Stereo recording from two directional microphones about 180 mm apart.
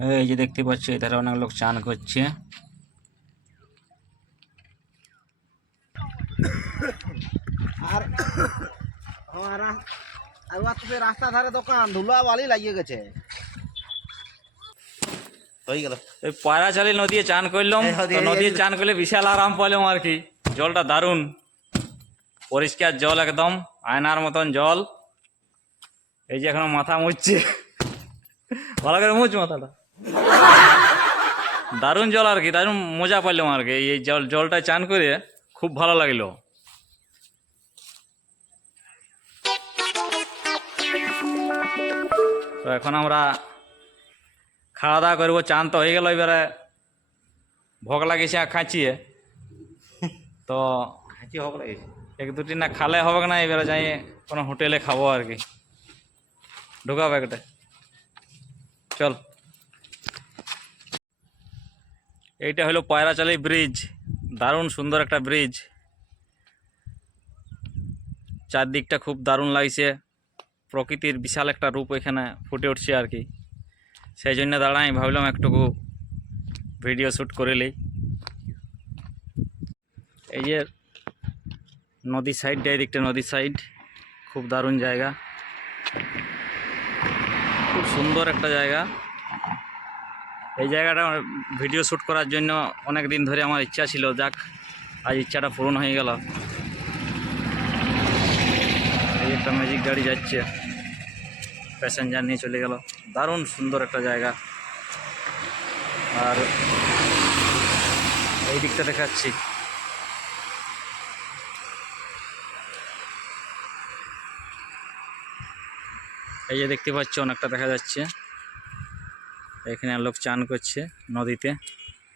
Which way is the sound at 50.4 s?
5° left (ahead or behind).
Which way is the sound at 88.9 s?
40° right (ahead or behind).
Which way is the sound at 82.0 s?
15° left (ahead or behind).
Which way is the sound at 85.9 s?
85° left.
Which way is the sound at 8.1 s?
20° right (ahead or behind).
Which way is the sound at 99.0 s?
10° right (ahead or behind).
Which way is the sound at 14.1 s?
70° right (ahead or behind).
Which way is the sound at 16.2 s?
10° right (ahead or behind).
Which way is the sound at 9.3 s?
80° left.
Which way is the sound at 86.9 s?
65° left (ahead or behind).